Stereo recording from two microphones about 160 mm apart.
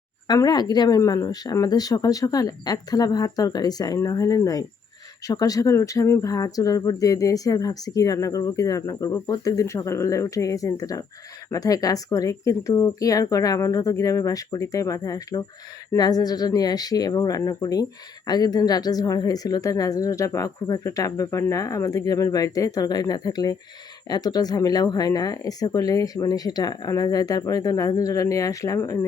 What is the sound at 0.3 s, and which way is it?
Speech, 25° left (ahead or behind).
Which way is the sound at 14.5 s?
20° left (ahead or behind).